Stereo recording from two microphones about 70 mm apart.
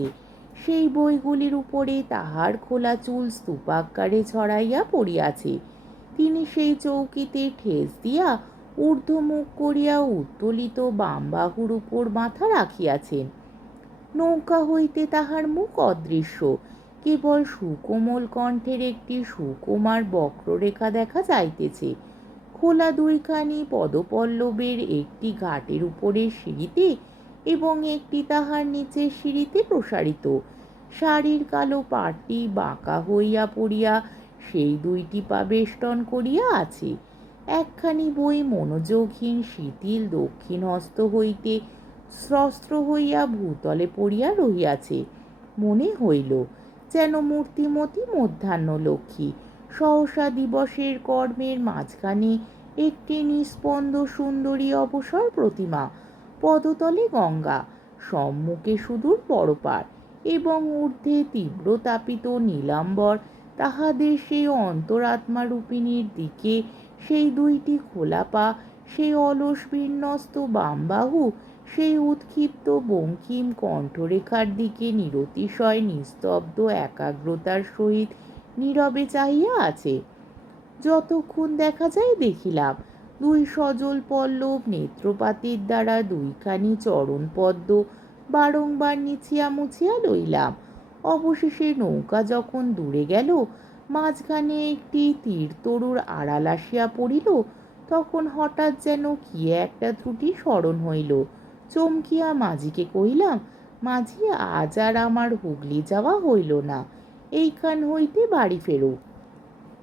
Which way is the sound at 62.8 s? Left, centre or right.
Right.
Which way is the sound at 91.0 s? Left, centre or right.
Right.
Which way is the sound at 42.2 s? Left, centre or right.
Right.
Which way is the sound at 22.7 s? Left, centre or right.
Right.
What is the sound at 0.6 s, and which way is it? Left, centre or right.
Speech, right.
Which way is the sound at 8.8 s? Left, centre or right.
Right.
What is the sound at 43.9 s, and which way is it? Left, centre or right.
Speech, right.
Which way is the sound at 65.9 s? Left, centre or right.
Right.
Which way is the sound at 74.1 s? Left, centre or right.
Right.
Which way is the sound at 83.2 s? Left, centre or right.
Right.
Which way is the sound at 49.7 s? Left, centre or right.
Right.